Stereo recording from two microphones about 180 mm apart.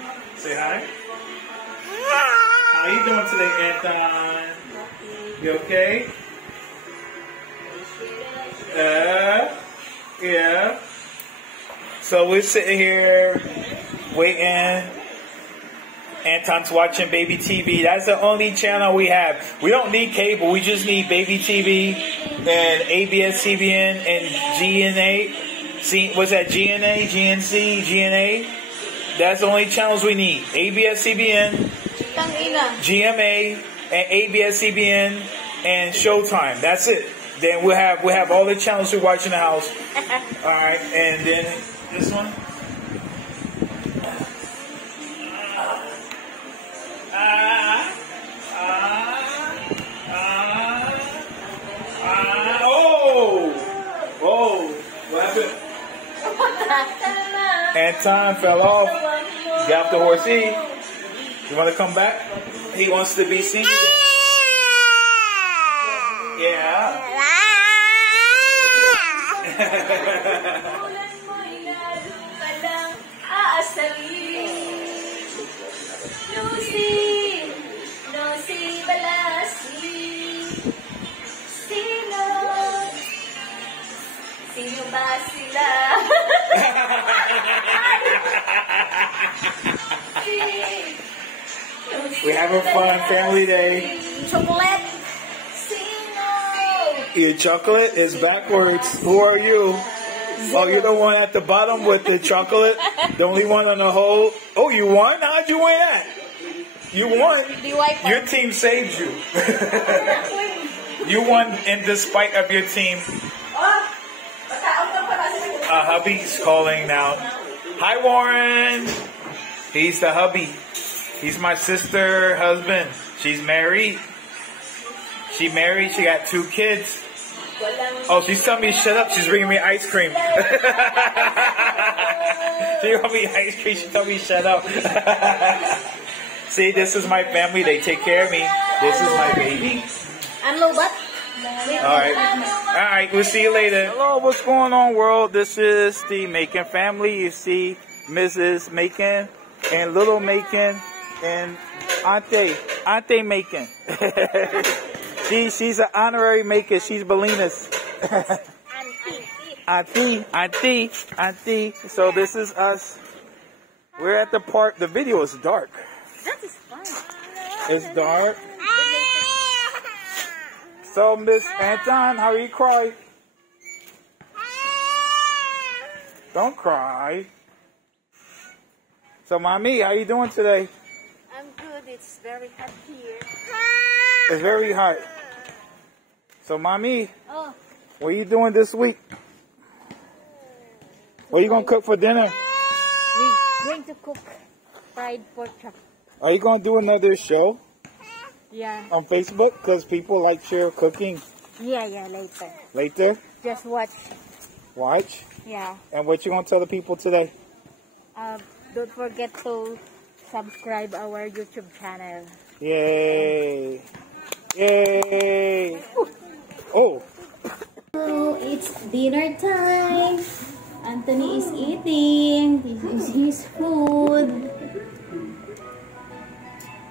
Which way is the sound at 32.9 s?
10° right (ahead or behind).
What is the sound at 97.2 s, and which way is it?
Speech, 20° right (ahead or behind).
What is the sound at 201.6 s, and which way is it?
Speech, 10° left (ahead or behind).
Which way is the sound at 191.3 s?
35° right (ahead or behind).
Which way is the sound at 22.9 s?
10° right (ahead or behind).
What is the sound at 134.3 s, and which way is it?
A man's voice, 10° right (ahead or behind).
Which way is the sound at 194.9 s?
5° left (ahead or behind).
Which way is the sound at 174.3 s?
5° left (ahead or behind).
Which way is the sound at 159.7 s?
20° right (ahead or behind).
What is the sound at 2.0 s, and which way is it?
Speech, 5° left (ahead or behind).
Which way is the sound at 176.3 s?
30° right (ahead or behind).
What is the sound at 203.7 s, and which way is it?
Speech, 15° left (ahead or behind).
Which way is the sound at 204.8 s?
45° right (ahead or behind).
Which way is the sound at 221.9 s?
30° right (ahead or behind).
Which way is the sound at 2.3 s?
25° left (ahead or behind).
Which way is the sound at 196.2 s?
35° right (ahead or behind).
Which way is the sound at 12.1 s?
Centre (ahead or behind).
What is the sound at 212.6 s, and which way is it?
Speech, 45° right (ahead or behind).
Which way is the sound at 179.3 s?
25° right (ahead or behind).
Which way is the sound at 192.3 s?
20° left (ahead or behind).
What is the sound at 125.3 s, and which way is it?
A man's voice, 10° right (ahead or behind).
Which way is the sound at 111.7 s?
Centre (ahead or behind).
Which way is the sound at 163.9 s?
15° right (ahead or behind).